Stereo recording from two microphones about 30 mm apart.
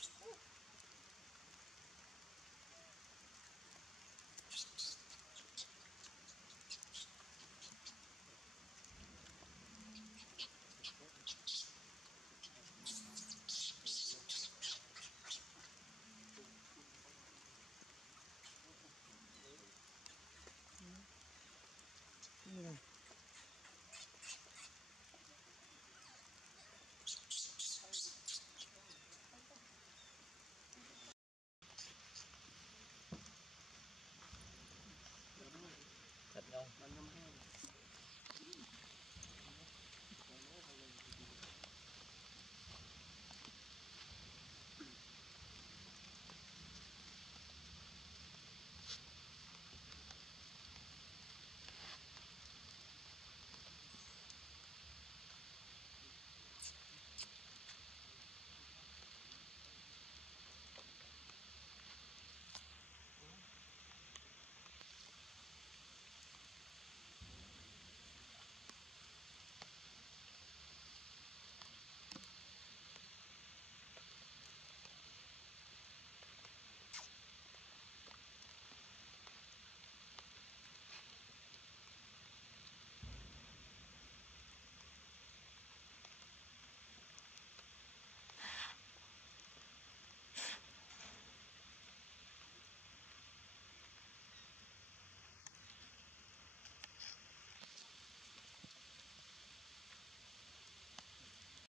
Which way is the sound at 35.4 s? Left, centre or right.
Centre.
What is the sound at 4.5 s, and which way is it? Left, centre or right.
Bird, centre.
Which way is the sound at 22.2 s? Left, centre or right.
Centre.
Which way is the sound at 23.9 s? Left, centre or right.
Centre.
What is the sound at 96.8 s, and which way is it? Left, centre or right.
Boat, left.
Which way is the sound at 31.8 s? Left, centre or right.
Centre.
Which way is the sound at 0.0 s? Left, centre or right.
Centre.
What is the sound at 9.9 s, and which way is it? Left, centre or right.
Bird, centre.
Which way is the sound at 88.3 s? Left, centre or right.
Left.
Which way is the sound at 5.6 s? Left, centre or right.
Centre.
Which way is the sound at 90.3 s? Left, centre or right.
Left.